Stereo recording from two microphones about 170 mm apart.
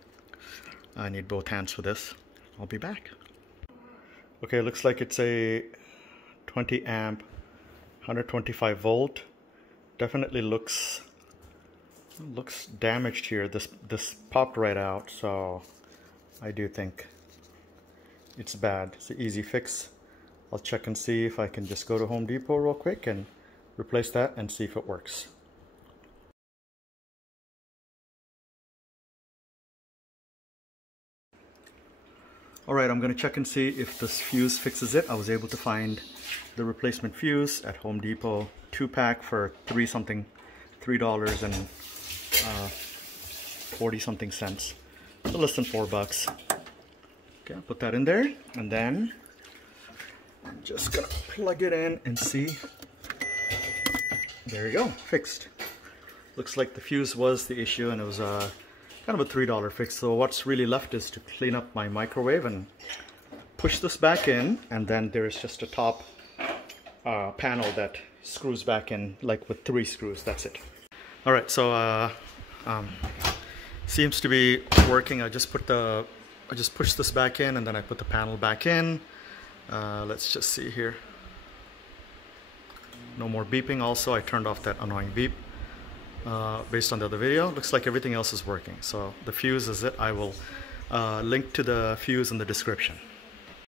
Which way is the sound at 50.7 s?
15° left (ahead or behind).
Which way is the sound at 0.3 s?
5° left (ahead or behind).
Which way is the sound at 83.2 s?
15° left (ahead or behind).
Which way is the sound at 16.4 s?
5° left (ahead or behind).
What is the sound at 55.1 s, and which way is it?
Speech, 15° left (ahead or behind).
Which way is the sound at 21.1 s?
5° left (ahead or behind).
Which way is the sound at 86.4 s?
10° left (ahead or behind).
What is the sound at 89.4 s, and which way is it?
Speech, 5° left (ahead or behind).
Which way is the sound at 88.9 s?
20° left (ahead or behind).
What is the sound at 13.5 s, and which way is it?
Speech, 50° right (ahead or behind).